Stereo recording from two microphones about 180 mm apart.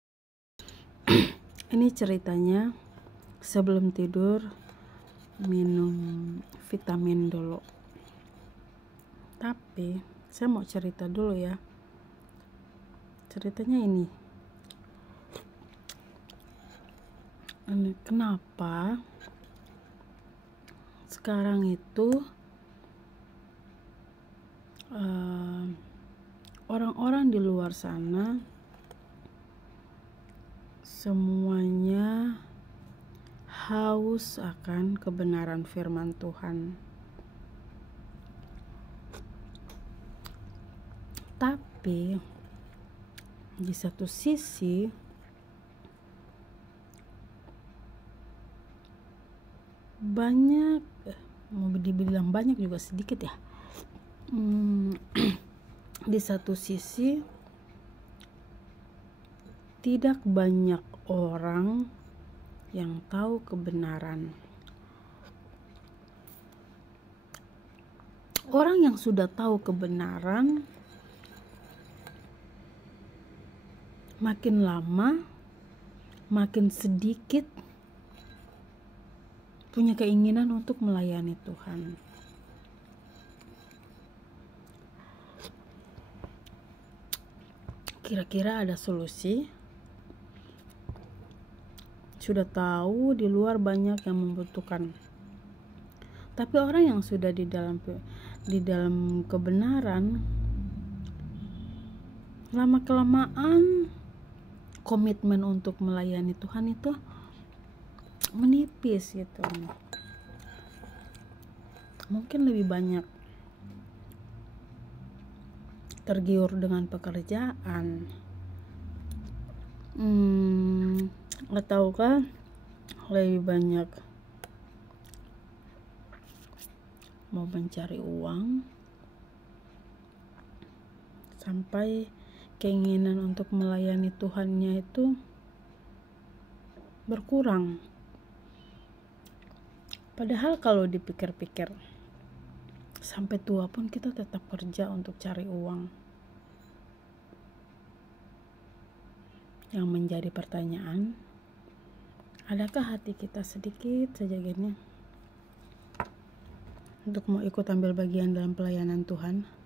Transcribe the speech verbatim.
Ini ceritanya, sebelum tidur minum vitamin dulu. Tapi saya mau cerita dulu ya. Ceritanya ini. Ini kenapa sekarang itu uh, orang-orang di luar sana semuanya haus akan kebenaran firman Tuhan, tapi di satu sisi banyak, mau dibilang banyak juga sedikit ya, hmm, di satu sisi tidak banyak orang yang tahu kebenaran. Orang yang sudah tahu kebenaran makin lama makin sedikit punya keinginan untuk melayani Tuhan. Kira-kira ada solusi? Sudah tahu di luar banyak yang membutuhkan, tapi orang yang sudah di dalam di dalam kebenaran, lama kelamaan komitmen untuk melayani Tuhan itu menipis gitu. Mungkin lebih banyak tergiur dengan pekerjaan, hmm, ataukah lebih banyak mau mencari uang sampai keinginan untuk melayani Tuhannya itu berkurang. Padahal kalau dipikir-pikir, sampai tua pun kita tetap kerja untuk cari uang. Yang menjadi pertanyaan, adakah hati kita sedikit saja gini untuk mau ikut ambil bagian dalam pelayanan Tuhan?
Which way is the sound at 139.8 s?
10° left (ahead or behind).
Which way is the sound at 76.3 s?
5° left (ahead or behind).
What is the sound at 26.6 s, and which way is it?
Speech, 10° left (ahead or behind).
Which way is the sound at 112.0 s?
5° left (ahead or behind).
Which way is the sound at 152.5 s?
10° left (ahead or behind).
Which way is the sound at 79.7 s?
5° left (ahead or behind).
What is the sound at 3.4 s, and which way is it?
A woman's voice, centre (ahead or behind).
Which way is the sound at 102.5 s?
Centre (ahead or behind).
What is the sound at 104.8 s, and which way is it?
Speech, 5° left (ahead or behind).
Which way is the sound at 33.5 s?
Centre (ahead or behind).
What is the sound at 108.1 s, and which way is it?
A woman's voice, centre (ahead or behind).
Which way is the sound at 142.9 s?
10° left (ahead or behind).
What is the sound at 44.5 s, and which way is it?
Speech, centre (ahead or behind).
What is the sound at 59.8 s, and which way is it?
Speech, 5° left (ahead or behind).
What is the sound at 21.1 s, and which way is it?
Speech, centre (ahead or behind).